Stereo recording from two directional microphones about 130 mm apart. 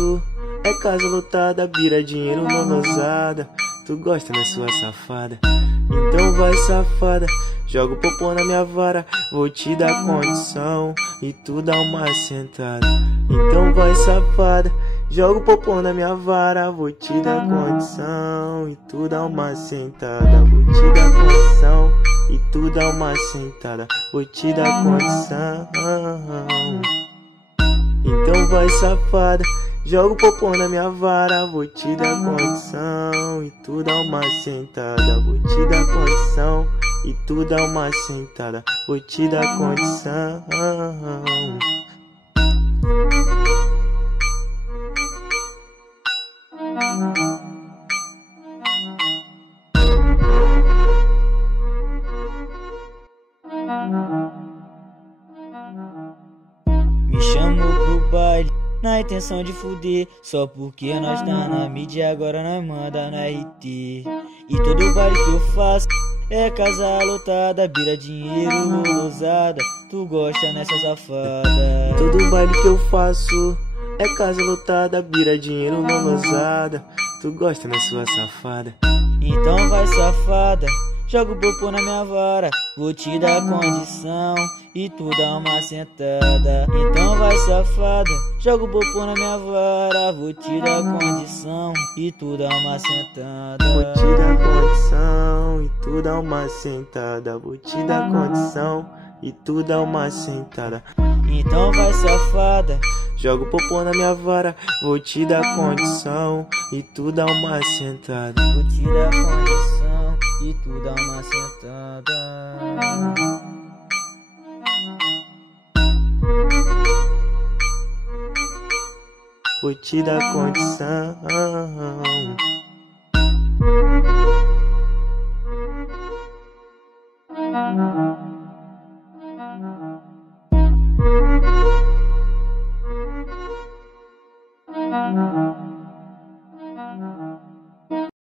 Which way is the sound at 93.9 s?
25° right (ahead or behind).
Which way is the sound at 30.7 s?
25° right (ahead or behind).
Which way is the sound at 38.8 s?
30° right (ahead or behind).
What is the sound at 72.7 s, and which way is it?
Music, 35° right (ahead or behind).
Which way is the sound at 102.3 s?
55° right (ahead or behind).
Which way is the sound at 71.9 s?
40° right (ahead or behind).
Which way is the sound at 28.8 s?
35° right (ahead or behind).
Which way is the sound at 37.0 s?
25° right (ahead or behind).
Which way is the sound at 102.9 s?
35° right (ahead or behind).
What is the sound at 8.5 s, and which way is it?
Music, 40° right (ahead or behind).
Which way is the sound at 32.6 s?
25° right (ahead or behind).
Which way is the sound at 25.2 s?
25° right (ahead or behind).